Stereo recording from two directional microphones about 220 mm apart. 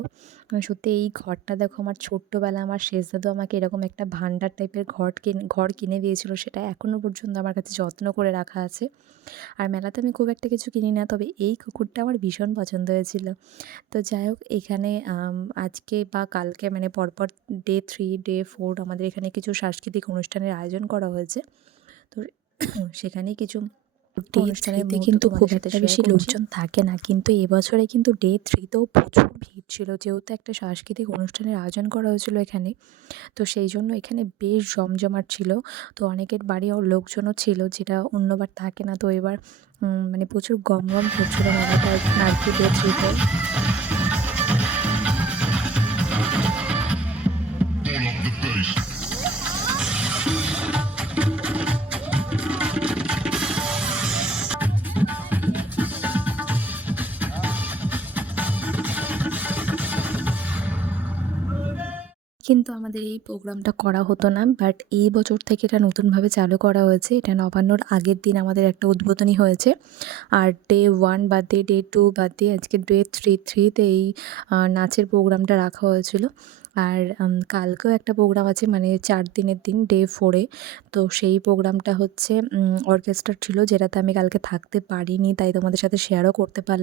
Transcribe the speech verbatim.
সত্যি এই ঘরটা দেখো, আমার ছোট্টবেলায় আমার শেষদাদু আমাকে এরকম একটা ভান্ডার টাইপের ঘর কিনে ঘর কিনে দিয়েছিল, সেটা এখনও পর্যন্ত আমার কাছে যত্ন করে রাখা আছে। আর মেলাতে আমি খুব একটা কিছু কিনি না, তবে এই কুকুরটা আমার ভীষণ পছন্দ হয়েছিল। তো যাই হোক, এখানে আজকে বা কালকে মানে পরপর ডে থ্রি ডে ফোর আমাদের এখানে কিছু সাংস্কৃতিক অনুষ্ঠানের আয়োজন করা হয়েছে। তো সেখানে কিছু অনুষ্ঠানের কিন্তু খুব একটা বেশি লোকজন থাকে না, কিন্তু এবছরে কিন্তু ডে থ্রিতেও প্রচুর ভিড় ছিল, যেহেতু একটা সাংস্কৃতিক অনুষ্ঠানের আয়োজন করা হয়েছিল এখানে। তো সেই জন্য এখানে বেশ জমজমাট ছিল। তো অনেকের বাড়িও লোকজনও ছিল, যেটা অন্যবার থাকে না। তো এবার মানে প্রচুর গম গম করছিল মেলাটা আর কি ডে থ্রিতে। কিন্তু আমাদের এই প্রোগ্রামটা করা হতো না, বাট এই বছর থেকে এটা নতুনভাবে চালু করা হয়েছে। এটা নবান্নর আগের দিন আমাদের একটা উদ্বোধনী হয়েছে, আর ডে ওয়ান বাদ দিয়ে ডে টু বাদ দিয়ে আজকে ডে থ্রি থ্রিতে এই নাচের প্রোগ্রামটা রাখা হয়েছিল। আর কালকেও একটা প্রোগ্রাম আছে, মানে চার দিনের দিন ডে ফোরে। তো সেই প্রোগ্রামটা হচ্ছে অর্কেস্ট্রা ছিল, যেটাতে আমি কালকে থাকতে পারিনি, তাই তোমাদের সাথে শেয়ারও করতে পারলাম।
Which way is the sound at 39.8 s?
35° right (ahead or behind).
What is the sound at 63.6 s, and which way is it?
Speech, 45° right (ahead or behind).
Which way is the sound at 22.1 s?
40° right (ahead or behind).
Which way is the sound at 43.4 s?
5° right (ahead or behind).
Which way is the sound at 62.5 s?
55° right (ahead or behind).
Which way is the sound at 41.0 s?
5° right (ahead or behind).